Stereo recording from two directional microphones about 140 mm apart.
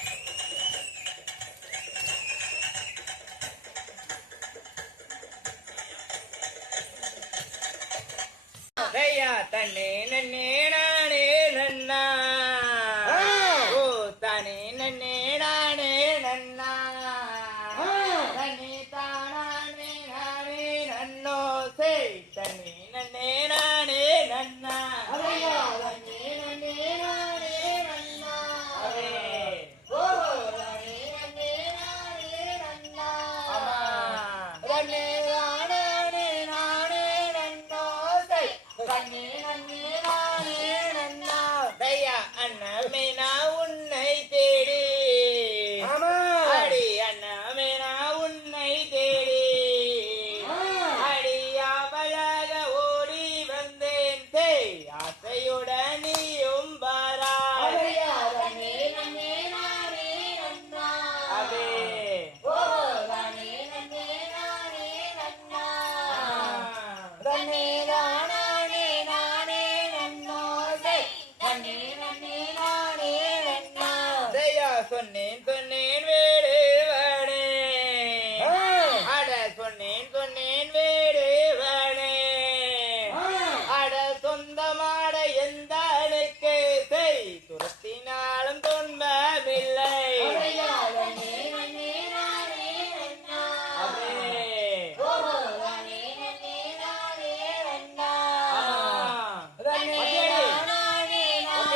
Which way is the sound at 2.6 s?
30° left (ahead or behind).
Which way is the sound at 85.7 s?
5° right (ahead or behind).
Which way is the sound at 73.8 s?
50° left (ahead or behind).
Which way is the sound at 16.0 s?
5° right (ahead or behind).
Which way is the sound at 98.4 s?
15° left (ahead or behind).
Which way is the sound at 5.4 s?
30° left (ahead or behind).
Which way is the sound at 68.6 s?
50° left (ahead or behind).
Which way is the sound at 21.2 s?
5° right (ahead or behind).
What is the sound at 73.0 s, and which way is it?
Child singing, 50° left (ahead or behind).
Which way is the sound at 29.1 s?
5° left (ahead or behind).